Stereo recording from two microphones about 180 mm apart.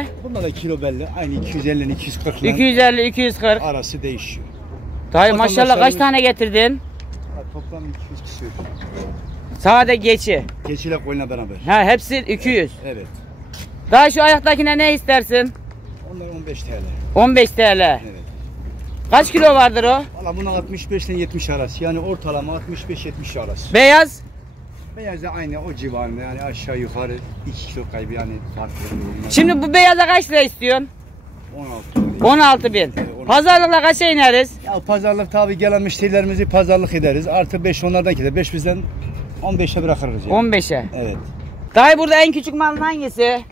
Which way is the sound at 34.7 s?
70° right (ahead or behind).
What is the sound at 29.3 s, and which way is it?
Speech, centre (ahead or behind).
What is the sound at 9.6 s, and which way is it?
Speech, centre (ahead or behind).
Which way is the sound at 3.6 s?
50° right (ahead or behind).